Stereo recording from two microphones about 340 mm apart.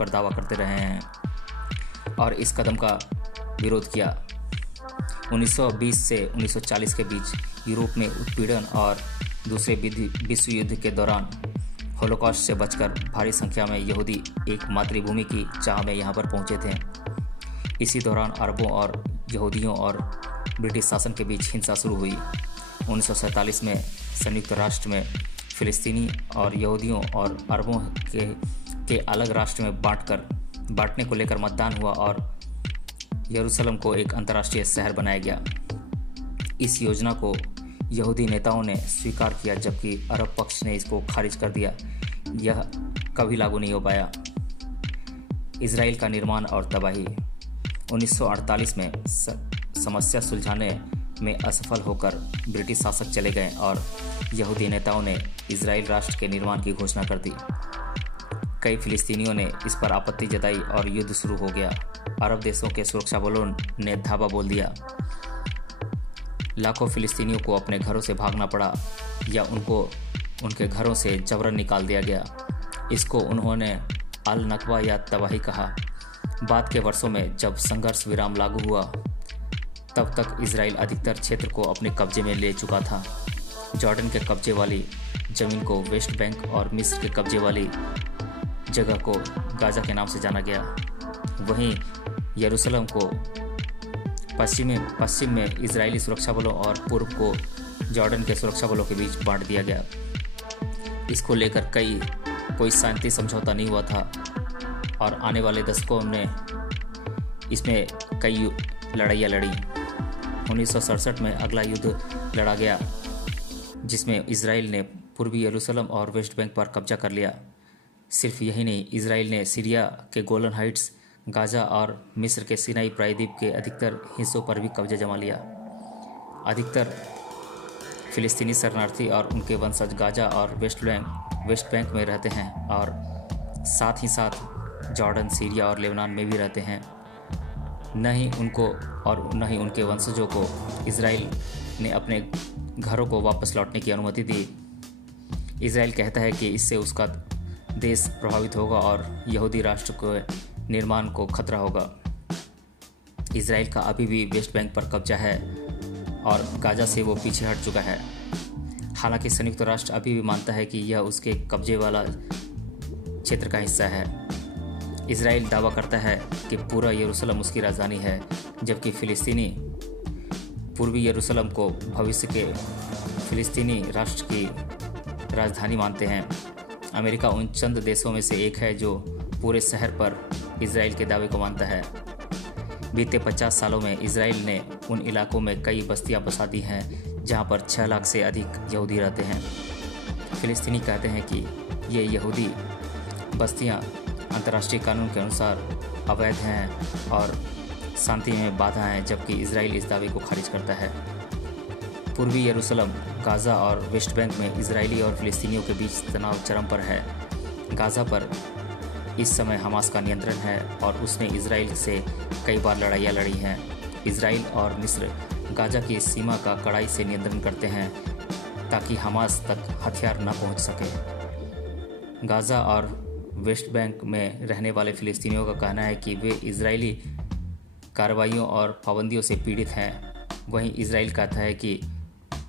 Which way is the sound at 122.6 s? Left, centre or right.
Left.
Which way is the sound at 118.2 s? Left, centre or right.
Centre.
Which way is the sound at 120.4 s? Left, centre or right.
Centre.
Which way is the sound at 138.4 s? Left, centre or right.
Left.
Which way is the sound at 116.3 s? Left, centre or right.
Centre.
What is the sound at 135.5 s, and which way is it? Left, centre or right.
Speech, left.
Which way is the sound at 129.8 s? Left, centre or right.
Centre.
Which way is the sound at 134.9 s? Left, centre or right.
Centre.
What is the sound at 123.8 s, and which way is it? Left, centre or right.
Speech, centre.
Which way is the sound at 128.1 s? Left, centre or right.
Left.